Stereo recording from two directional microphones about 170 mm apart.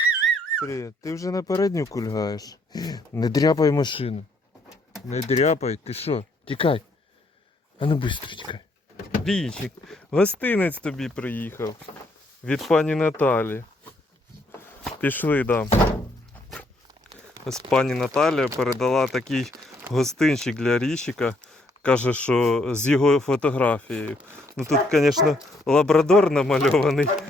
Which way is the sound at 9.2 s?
5° left (ahead or behind).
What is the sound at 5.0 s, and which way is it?
Speech, 40° left (ahead or behind).